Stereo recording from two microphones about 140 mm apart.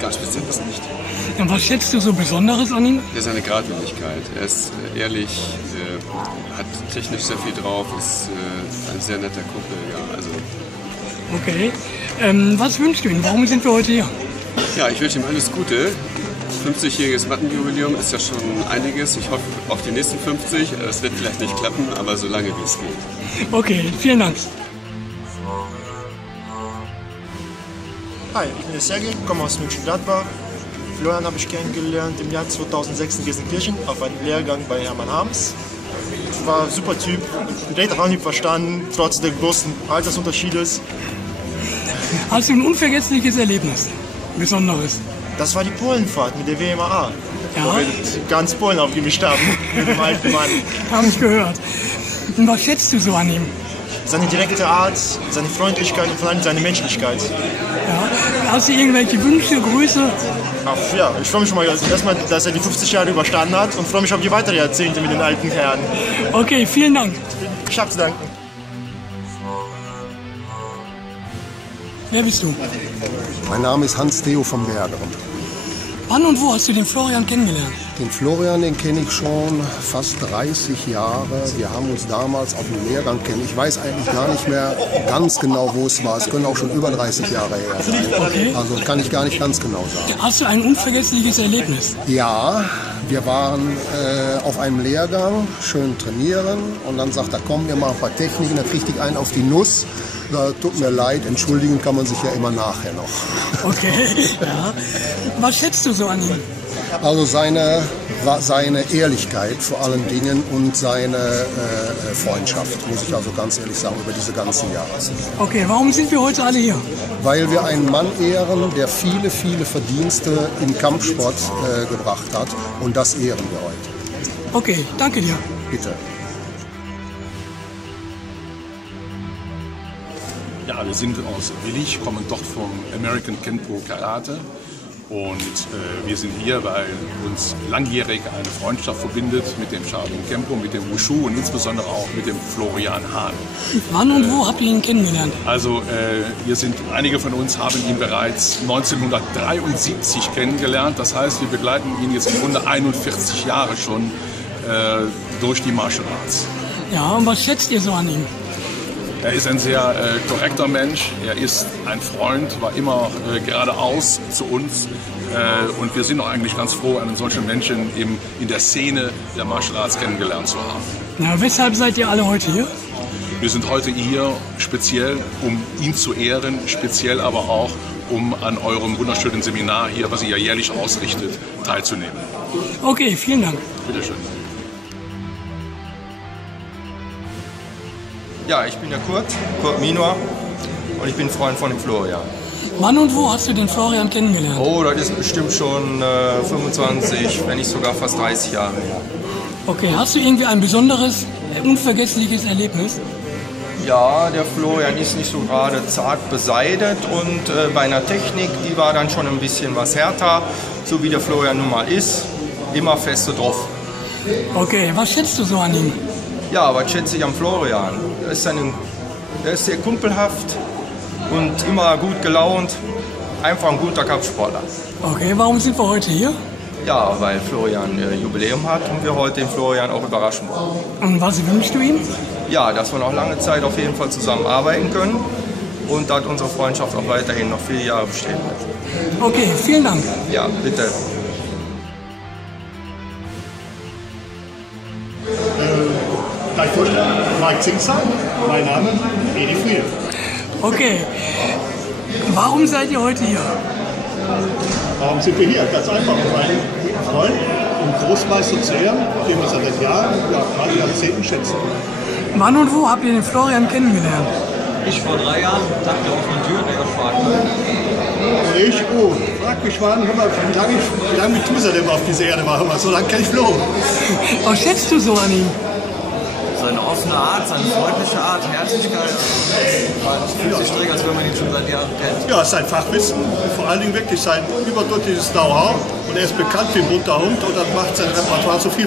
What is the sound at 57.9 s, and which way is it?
Speech, 15° left (ahead or behind).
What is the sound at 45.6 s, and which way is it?
Speech, 5° right (ahead or behind).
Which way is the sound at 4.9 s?
5° left (ahead or behind).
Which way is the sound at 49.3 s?
10° left (ahead or behind).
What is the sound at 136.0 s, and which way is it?
Speech, 10° right (ahead or behind).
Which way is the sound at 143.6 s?
40° left (ahead or behind).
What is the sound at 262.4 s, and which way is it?
A man's voice, centre (ahead or behind).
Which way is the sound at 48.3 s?
5° right (ahead or behind).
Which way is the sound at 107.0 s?
Centre (ahead or behind).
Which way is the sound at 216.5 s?
5° left (ahead or behind).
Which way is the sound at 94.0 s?
5° left (ahead or behind).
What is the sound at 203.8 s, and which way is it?
A man's voice, centre (ahead or behind).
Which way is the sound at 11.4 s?
Centre (ahead or behind).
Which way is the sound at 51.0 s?
20° left (ahead or behind).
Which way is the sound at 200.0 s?
40° left (ahead or behind).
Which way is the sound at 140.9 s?
10° right (ahead or behind).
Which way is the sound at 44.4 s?
10° left (ahead or behind).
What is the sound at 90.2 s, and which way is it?
Speech, 40° left (ahead or behind).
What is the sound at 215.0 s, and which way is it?
Speech, 35° left (ahead or behind).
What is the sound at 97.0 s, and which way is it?
Speech, 5° left (ahead or behind).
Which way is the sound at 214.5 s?
20° left (ahead or behind).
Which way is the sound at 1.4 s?
10° left (ahead or behind).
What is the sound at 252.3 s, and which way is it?
A man's voice, centre (ahead or behind).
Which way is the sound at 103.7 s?
30° left (ahead or behind).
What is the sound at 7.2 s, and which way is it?
Speech, 5° left (ahead or behind).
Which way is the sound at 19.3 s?
Centre (ahead or behind).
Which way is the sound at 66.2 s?
10° left (ahead or behind).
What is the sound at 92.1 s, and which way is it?
Speech, 5° right (ahead or behind).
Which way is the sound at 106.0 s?
25° left (ahead or behind).